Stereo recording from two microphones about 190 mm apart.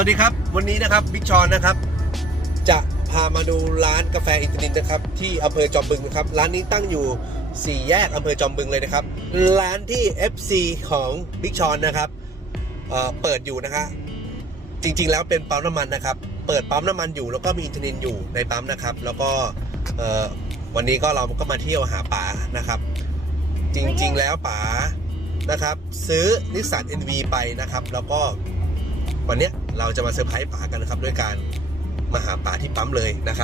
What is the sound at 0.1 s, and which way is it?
Speech, 10° right (ahead or behind).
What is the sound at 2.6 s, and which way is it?
Speech, 25° right (ahead or behind).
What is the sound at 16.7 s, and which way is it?
Speech, 15° right (ahead or behind).